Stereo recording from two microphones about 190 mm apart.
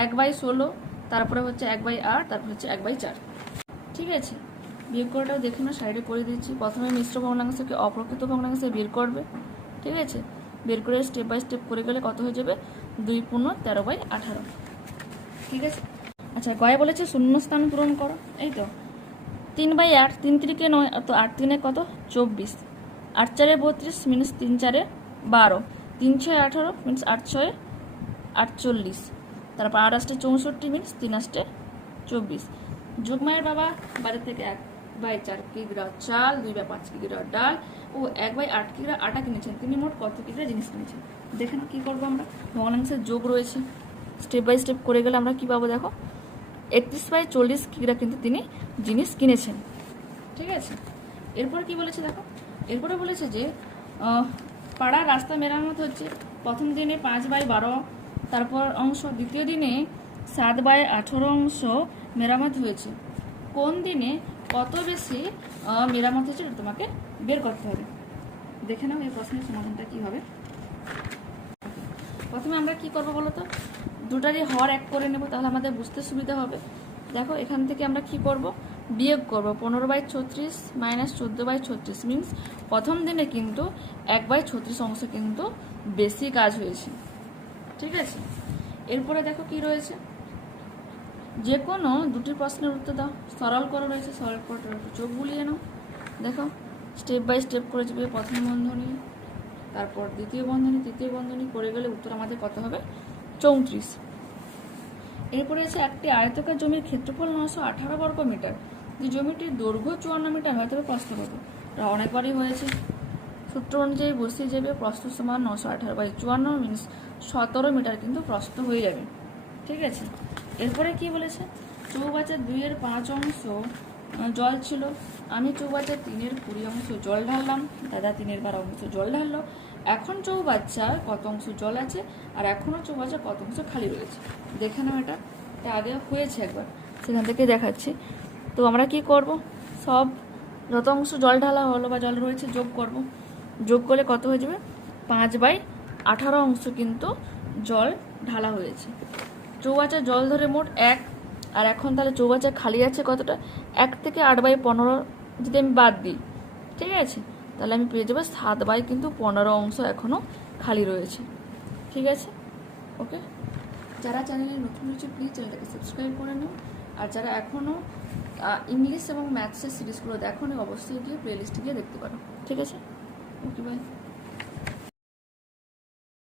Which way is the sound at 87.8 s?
25° left (ahead or behind).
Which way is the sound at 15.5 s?
35° left (ahead or behind).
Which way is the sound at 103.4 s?
30° left (ahead or behind).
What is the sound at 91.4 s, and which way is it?
A woman's voice, 25° left (ahead or behind).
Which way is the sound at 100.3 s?
25° left (ahead or behind).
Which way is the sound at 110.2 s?
30° left (ahead or behind).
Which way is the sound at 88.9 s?
25° left (ahead or behind).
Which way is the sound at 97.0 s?
25° left (ahead or behind).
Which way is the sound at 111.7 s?
35° left (ahead or behind).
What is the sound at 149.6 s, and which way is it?
A woman's voice, 30° left (ahead or behind).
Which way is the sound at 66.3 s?
30° left (ahead or behind).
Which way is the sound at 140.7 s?
15° left (ahead or behind).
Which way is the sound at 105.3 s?
30° left (ahead or behind).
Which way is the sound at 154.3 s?
30° left (ahead or behind).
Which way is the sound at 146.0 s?
25° left (ahead or behind).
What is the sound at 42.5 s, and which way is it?
A woman's voice, 35° left (ahead or behind).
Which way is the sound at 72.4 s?
30° left (ahead or behind).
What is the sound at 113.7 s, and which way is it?
A woman's voice, 25° left (ahead or behind).